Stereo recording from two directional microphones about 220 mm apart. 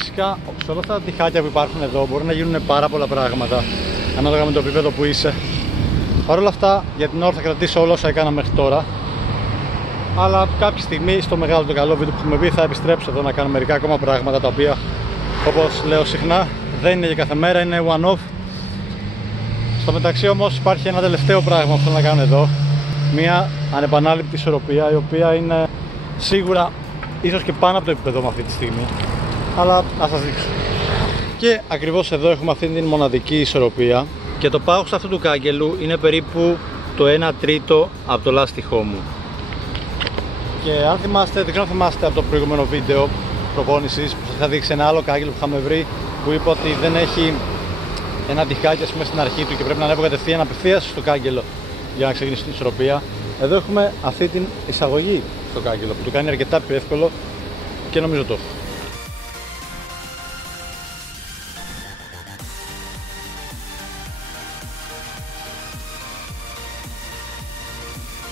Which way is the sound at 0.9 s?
5° right (ahead or behind).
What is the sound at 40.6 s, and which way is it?
Speech, 20° right (ahead or behind).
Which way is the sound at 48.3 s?
5° right (ahead or behind).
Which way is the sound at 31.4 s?
Centre (ahead or behind).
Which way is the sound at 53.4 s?
15° right (ahead or behind).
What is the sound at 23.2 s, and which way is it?
Speech, 5° right (ahead or behind).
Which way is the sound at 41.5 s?
Centre (ahead or behind).